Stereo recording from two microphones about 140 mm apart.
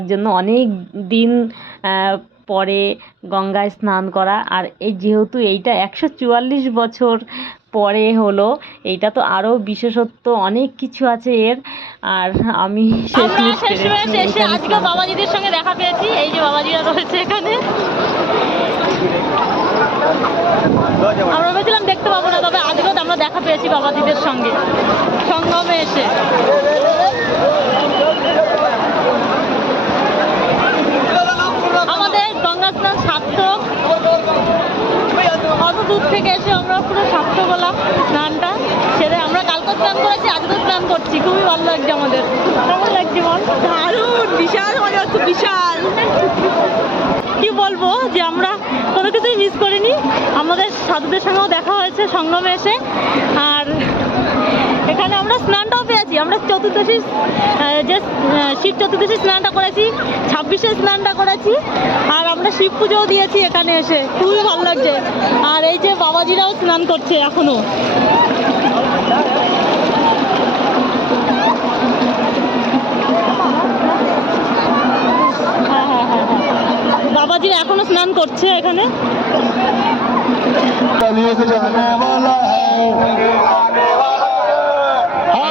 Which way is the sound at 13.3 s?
5° left (ahead or behind).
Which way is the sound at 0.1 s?
25° right (ahead or behind).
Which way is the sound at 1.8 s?
20° right (ahead or behind).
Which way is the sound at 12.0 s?
30° right (ahead or behind).